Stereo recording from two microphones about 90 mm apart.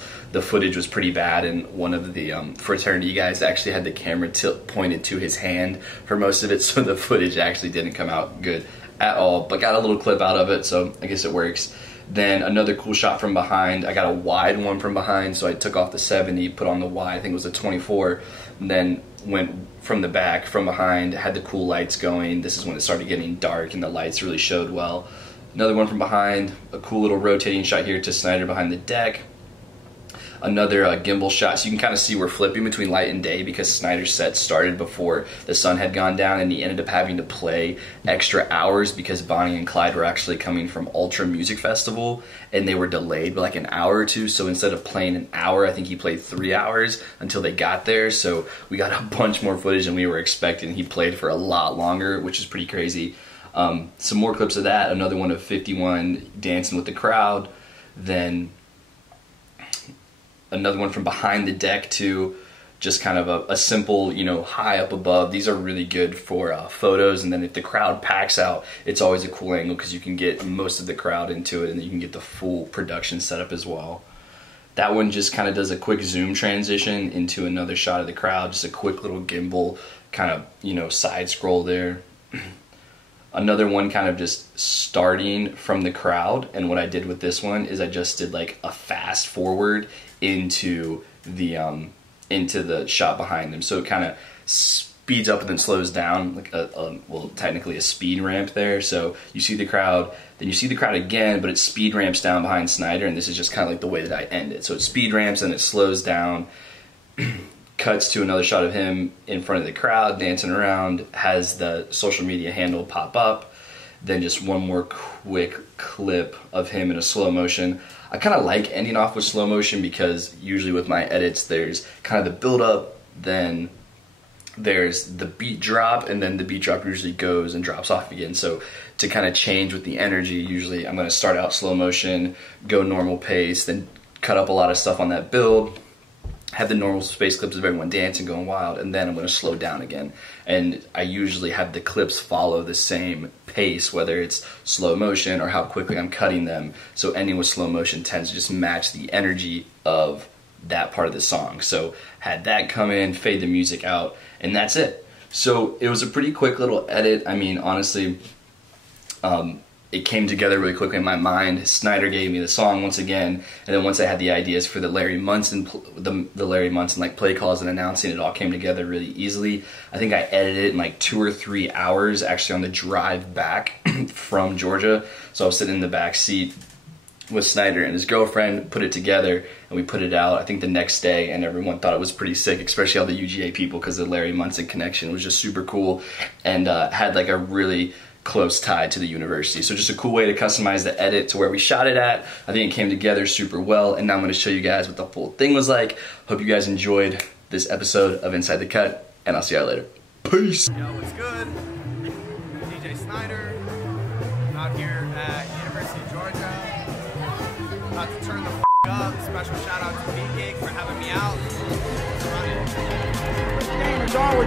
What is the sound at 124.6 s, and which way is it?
Speech, 10° right (ahead or behind).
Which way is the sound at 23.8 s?
10° right (ahead or behind).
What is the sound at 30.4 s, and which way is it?
Speech, 10° right (ahead or behind).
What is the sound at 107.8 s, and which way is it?
Speech, 15° right (ahead or behind).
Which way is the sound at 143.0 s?
20° right (ahead or behind).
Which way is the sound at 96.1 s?
5° right (ahead or behind).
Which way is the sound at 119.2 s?
10° right (ahead or behind).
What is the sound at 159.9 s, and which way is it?
Speech, 10° right (ahead or behind).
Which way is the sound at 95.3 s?
15° right (ahead or behind).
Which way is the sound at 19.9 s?
15° right (ahead or behind).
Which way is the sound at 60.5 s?
5° right (ahead or behind).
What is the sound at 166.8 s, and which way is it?
Speech, 15° right (ahead or behind).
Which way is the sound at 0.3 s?
15° right (ahead or behind).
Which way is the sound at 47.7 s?
10° right (ahead or behind).